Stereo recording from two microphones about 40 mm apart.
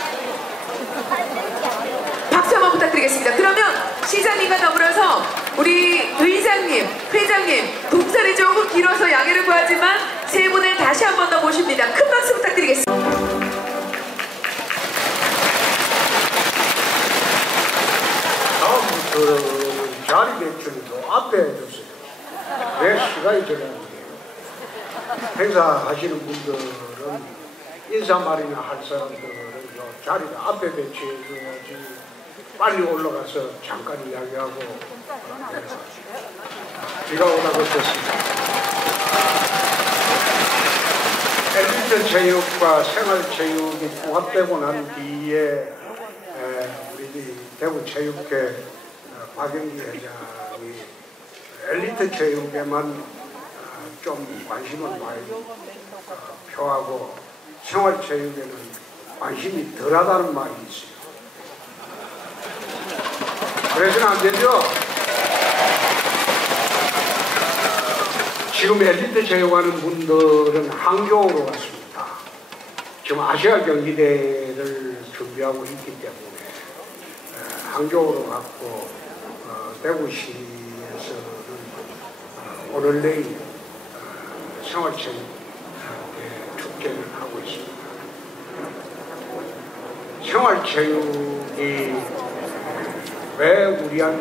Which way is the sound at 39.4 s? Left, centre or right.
Left.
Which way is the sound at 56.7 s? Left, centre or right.
Centre.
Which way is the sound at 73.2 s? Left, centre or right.
Centre.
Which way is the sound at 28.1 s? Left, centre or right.
Centre.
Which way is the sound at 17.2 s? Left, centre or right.
Centre.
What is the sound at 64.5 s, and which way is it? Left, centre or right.
Speech, left.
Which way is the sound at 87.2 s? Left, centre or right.
Centre.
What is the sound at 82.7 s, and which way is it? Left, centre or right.
A man's voice, centre.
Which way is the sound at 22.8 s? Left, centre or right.
Left.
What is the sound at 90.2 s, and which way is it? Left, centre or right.
A man's voice, centre.